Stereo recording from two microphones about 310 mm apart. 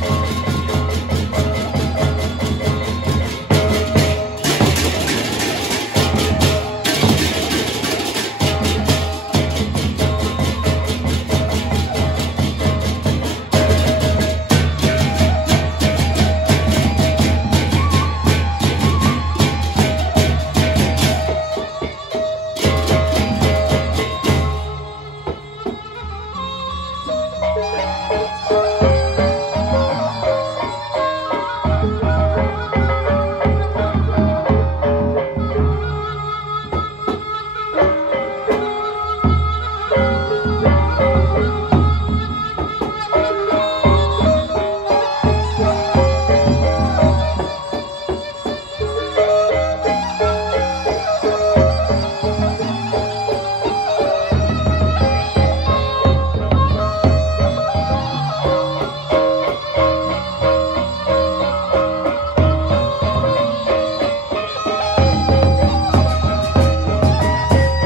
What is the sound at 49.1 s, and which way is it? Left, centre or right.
Music, centre.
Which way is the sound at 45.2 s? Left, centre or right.
Centre.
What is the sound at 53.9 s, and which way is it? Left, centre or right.
Music, left.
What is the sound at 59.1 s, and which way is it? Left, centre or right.
Music, left.